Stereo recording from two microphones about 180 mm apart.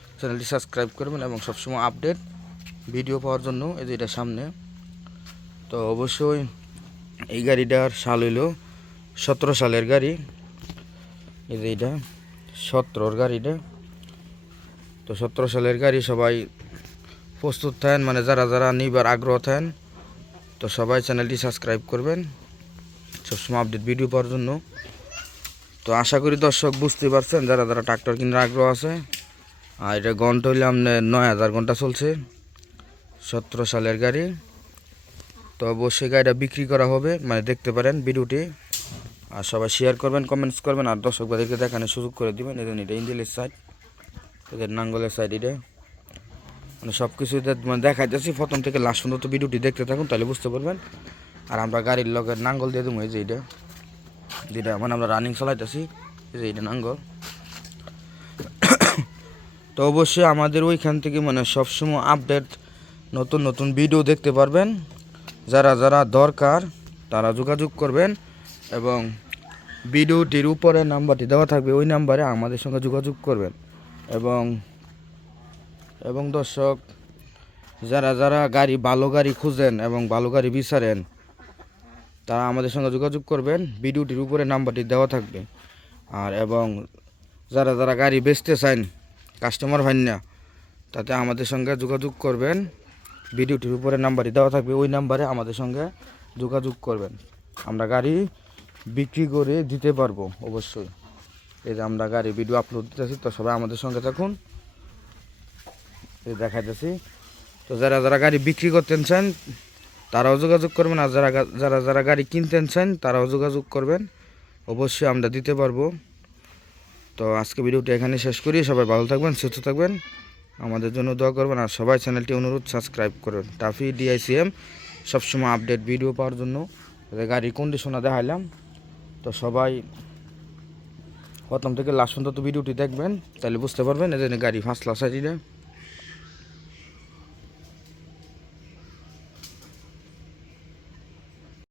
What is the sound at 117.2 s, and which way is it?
A man's voice, centre (ahead or behind).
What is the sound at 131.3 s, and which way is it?
A man's voice, 10° left (ahead or behind).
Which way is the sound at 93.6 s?
5° left (ahead or behind).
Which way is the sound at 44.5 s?
10° right (ahead or behind).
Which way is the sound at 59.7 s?
5° right (ahead or behind).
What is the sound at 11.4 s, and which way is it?
A man's voice, 5° left (ahead or behind).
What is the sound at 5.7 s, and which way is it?
A man's voice, centre (ahead or behind).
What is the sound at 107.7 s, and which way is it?
A man's voice, centre (ahead or behind).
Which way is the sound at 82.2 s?
5° right (ahead or behind).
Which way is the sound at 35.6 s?
10° right (ahead or behind).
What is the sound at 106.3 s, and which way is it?
Speech, 5° left (ahead or behind).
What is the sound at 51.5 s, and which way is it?
A man's voice, 15° right (ahead or behind).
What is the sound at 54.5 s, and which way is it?
Speech, 10° right (ahead or behind).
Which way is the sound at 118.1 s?
Centre (ahead or behind).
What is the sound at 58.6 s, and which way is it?
Cough, 10° right (ahead or behind).